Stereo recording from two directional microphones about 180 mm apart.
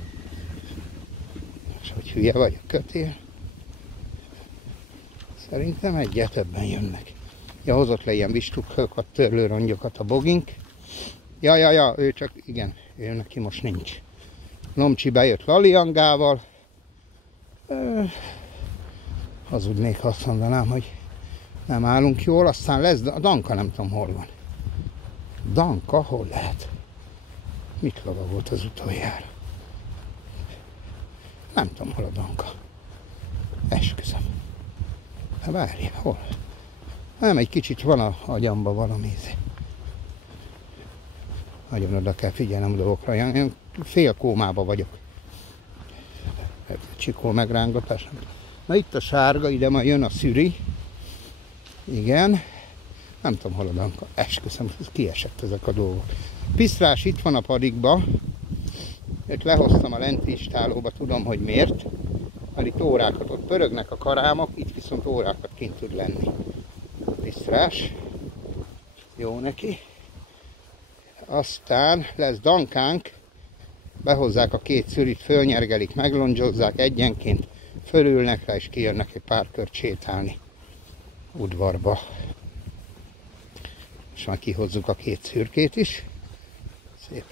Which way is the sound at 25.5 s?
40° left (ahead or behind).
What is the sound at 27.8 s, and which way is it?
Speech, 45° left (ahead or behind).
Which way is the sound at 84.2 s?
45° left (ahead or behind).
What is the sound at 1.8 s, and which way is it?
Speech, 45° left (ahead or behind).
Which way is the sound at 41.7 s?
45° left (ahead or behind).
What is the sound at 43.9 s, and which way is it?
Speech, 45° left (ahead or behind).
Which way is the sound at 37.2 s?
45° left (ahead or behind).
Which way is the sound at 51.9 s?
45° left (ahead or behind).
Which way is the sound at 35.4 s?
40° left (ahead or behind).